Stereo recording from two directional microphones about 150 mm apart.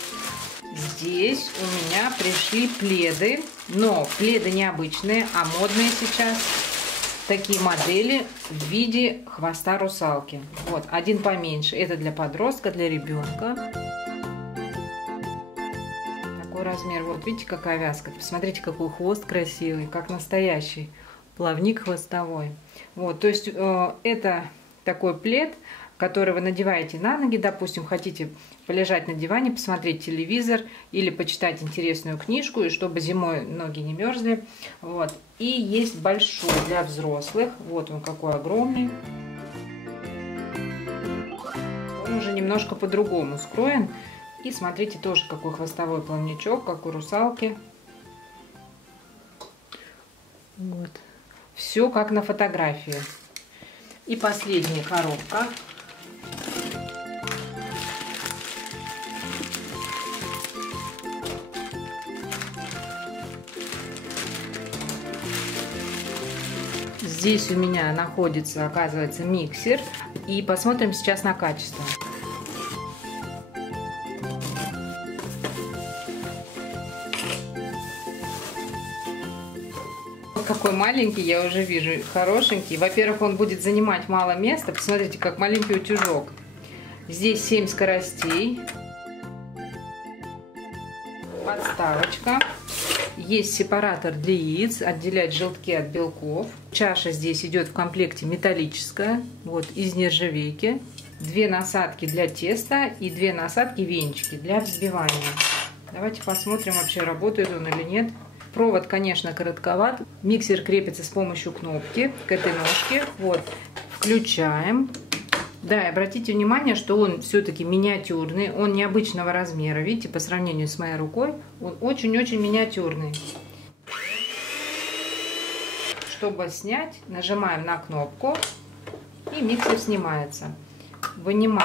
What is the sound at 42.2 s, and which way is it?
Speech, 20° left (ahead or behind).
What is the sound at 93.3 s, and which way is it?
Speech, 25° left (ahead or behind).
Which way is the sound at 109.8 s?
25° left (ahead or behind).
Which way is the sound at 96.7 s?
25° left (ahead or behind).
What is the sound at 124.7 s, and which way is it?
Printer, 5° left (ahead or behind).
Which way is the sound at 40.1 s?
Centre (ahead or behind).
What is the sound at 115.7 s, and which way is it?
Speech, 20° left (ahead or behind).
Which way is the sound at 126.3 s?
20° left (ahead or behind).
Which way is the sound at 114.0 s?
25° left (ahead or behind).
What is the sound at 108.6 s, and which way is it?
Speech, 25° left (ahead or behind).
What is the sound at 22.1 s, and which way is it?
Speech, 25° left (ahead or behind).